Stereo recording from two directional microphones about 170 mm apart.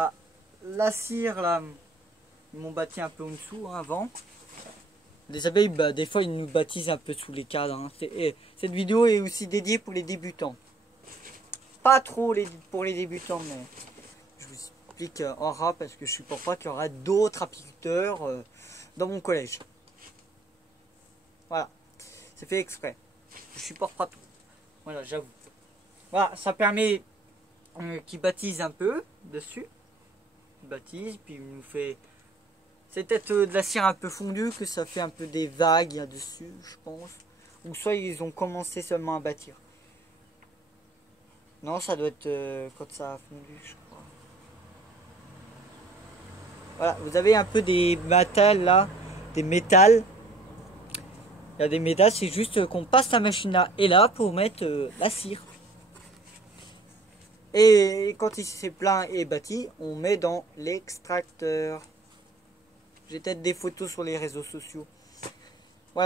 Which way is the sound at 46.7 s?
15° left (ahead or behind).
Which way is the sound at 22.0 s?
15° left (ahead or behind).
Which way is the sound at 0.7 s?
15° right (ahead or behind).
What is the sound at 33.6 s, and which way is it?
Speech, centre (ahead or behind).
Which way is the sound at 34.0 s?
20° left (ahead or behind).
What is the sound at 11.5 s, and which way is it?
Speech, 15° left (ahead or behind).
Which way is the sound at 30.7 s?
10° right (ahead or behind).